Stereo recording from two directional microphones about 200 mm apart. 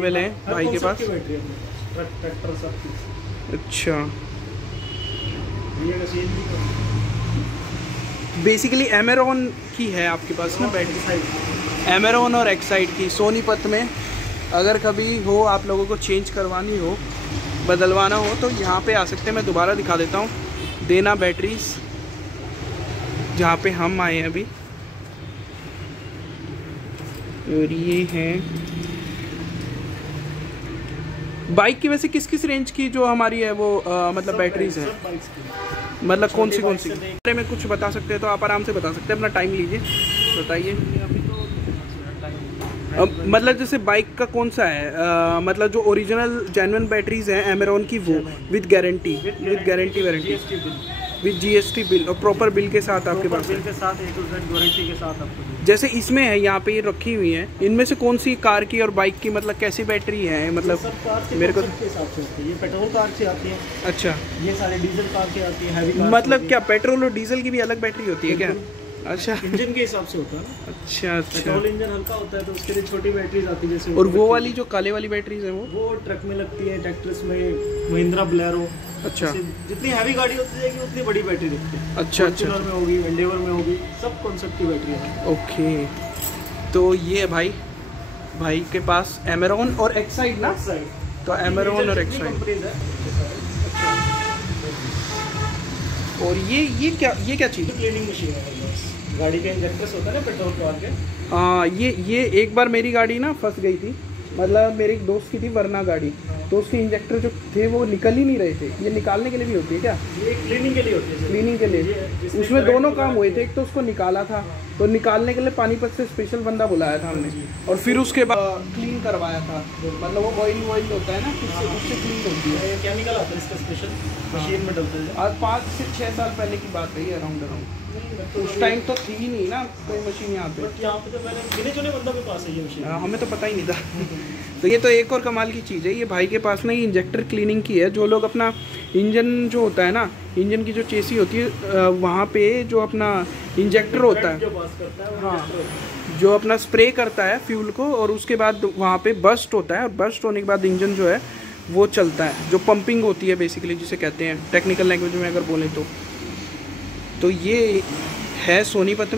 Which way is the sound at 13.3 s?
15° left (ahead or behind).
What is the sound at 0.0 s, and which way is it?
Speech, 5° left (ahead or behind).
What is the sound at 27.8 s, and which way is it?
Speech, centre (ahead or behind).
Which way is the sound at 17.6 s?
5° left (ahead or behind).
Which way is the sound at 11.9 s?
5° left (ahead or behind).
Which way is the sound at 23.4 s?
Centre (ahead or behind).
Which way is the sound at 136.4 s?
5° left (ahead or behind).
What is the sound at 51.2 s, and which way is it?
A man's voice, 10° right (ahead or behind).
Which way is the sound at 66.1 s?
10° left (ahead or behind).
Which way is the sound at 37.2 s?
5° right (ahead or behind).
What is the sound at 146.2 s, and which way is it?
Speech, 10° left (ahead or behind).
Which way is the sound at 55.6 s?
15° right (ahead or behind).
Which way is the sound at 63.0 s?
50° left (ahead or behind).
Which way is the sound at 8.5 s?
15° left (ahead or behind).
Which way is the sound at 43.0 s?
10° right (ahead or behind).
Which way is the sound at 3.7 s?
Centre (ahead or behind).